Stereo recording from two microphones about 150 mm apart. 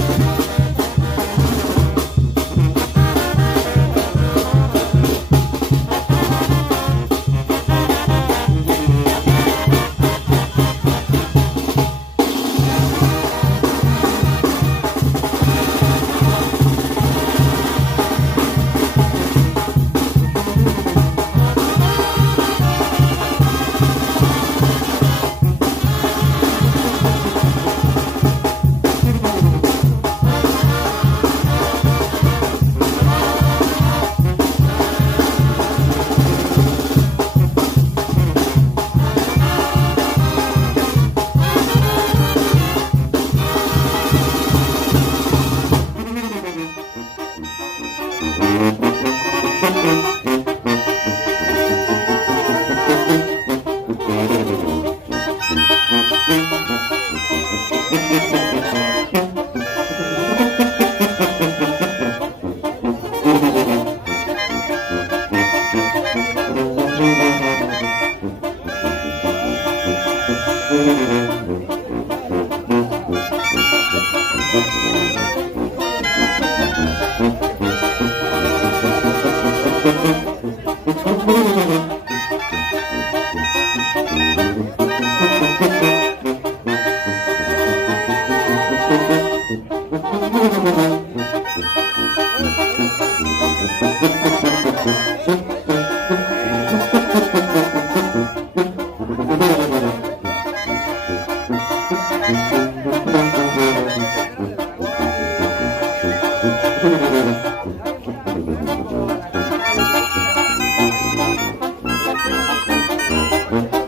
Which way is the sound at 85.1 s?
45° right (ahead or behind).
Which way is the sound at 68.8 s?
45° right (ahead or behind).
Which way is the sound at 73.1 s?
Centre (ahead or behind).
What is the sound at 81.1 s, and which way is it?
Brass instrument, 45° right (ahead or behind).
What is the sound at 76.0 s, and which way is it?
Music, centre (ahead or behind).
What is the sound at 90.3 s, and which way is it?
Brass instrument, 35° right (ahead or behind).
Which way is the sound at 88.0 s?
30° right (ahead or behind).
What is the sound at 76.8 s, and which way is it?
Music, 35° right (ahead or behind).